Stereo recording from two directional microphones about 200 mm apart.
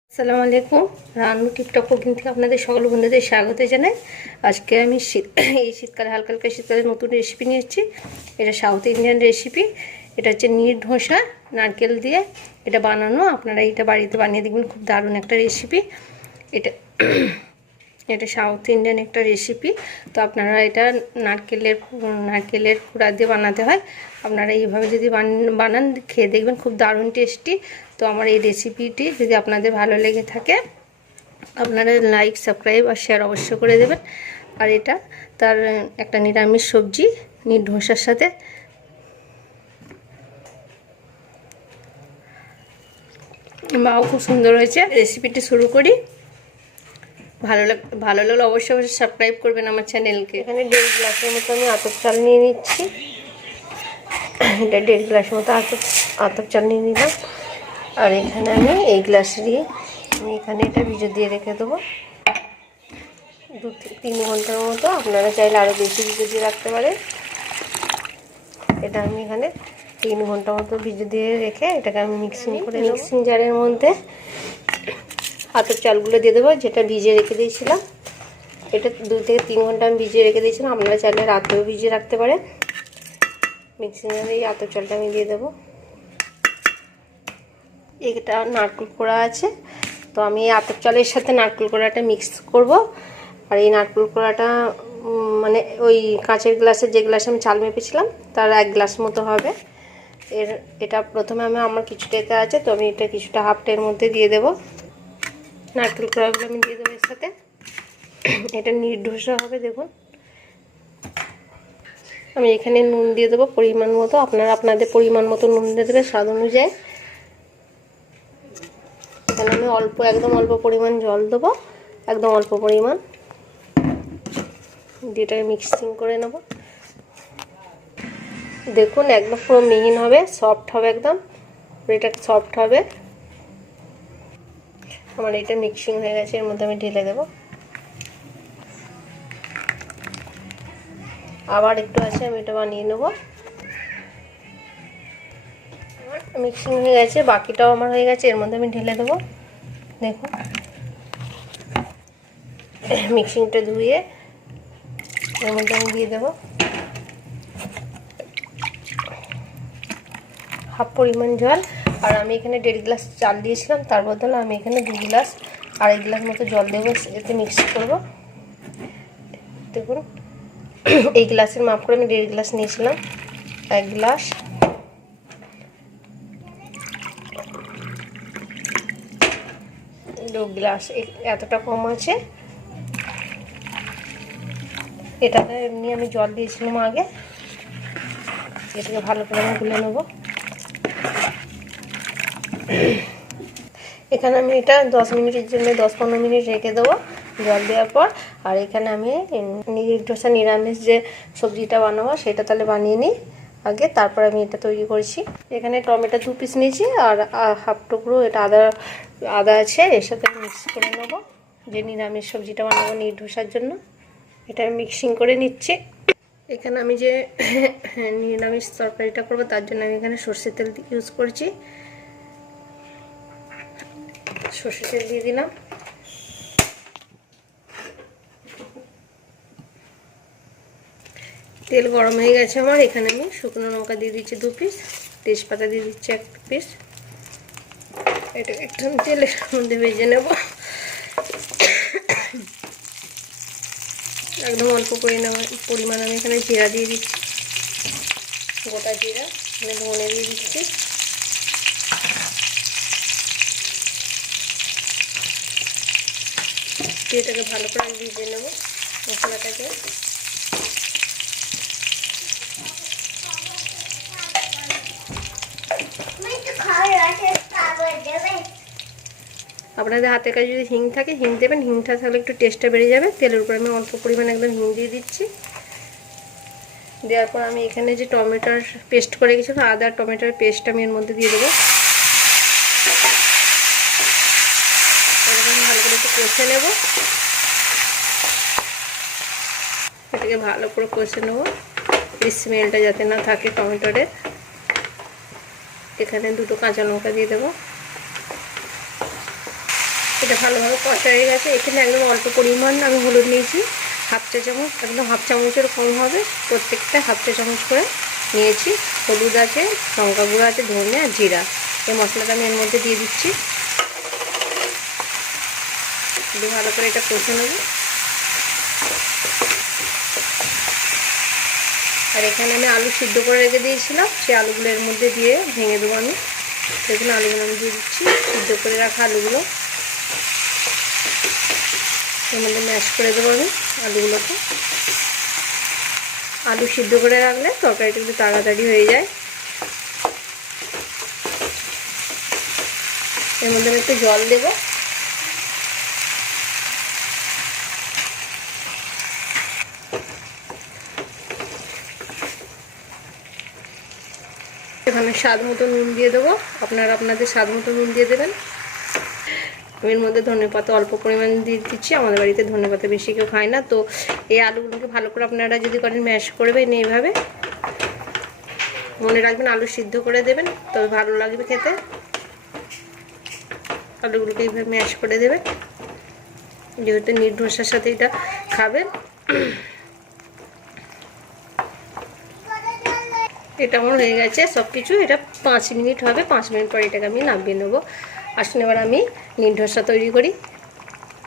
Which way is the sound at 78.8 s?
15° left (ahead or behind).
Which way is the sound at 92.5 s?
10° left (ahead or behind).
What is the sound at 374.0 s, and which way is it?
Speech, 55° left (ahead or behind).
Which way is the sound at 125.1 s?
10° left (ahead or behind).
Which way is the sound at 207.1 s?
Centre (ahead or behind).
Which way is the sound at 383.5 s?
45° left (ahead or behind).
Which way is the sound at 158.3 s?
Centre (ahead or behind).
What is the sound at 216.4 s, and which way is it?
A woman's voice, 55° left (ahead or behind).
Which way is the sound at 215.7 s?
Centre (ahead or behind).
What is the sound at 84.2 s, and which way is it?
Speech, 15° left (ahead or behind).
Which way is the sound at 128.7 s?
10° left (ahead or behind).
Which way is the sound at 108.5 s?
10° left (ahead or behind).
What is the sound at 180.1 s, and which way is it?
A woman's voice, 15° left (ahead or behind).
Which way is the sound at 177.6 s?
35° left (ahead or behind).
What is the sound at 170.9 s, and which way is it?
A woman's voice, 15° left (ahead or behind).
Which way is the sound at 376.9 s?
55° left (ahead or behind).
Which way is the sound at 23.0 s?
50° left (ahead or behind).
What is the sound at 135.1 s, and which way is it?
A woman's voice, 10° left (ahead or behind).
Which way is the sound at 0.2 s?
55° left (ahead or behind).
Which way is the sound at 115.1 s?
10° right (ahead or behind).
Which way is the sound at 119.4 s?
20° left (ahead or behind).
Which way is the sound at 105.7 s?
Centre (ahead or behind).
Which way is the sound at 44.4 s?
45° left (ahead or behind).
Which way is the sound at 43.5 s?
45° left (ahead or behind).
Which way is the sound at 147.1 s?
5° left (ahead or behind).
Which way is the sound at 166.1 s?
40° left (ahead or behind).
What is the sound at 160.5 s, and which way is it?
Biting, 10° left (ahead or behind).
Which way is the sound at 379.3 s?
60° left (ahead or behind).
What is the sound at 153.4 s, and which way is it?
A woman's voice, 5° left (ahead or behind).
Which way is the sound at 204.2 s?
10° left (ahead or behind).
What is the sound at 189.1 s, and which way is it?
Speech, 10° left (ahead or behind).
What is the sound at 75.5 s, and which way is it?
Speech, 5° left (ahead or behind).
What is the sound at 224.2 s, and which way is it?
Speech, 45° left (ahead or behind).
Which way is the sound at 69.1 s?
5° left (ahead or behind).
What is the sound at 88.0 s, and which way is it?
Speech, centre (ahead or behind).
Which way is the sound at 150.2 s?
Centre (ahead or behind).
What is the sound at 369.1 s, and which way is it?
Speech, 55° left (ahead or behind).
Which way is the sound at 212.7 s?
20° left (ahead or behind).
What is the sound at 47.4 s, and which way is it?
Speech, 55° left (ahead or behind).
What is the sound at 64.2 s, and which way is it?
Speech, 5° left (ahead or behind).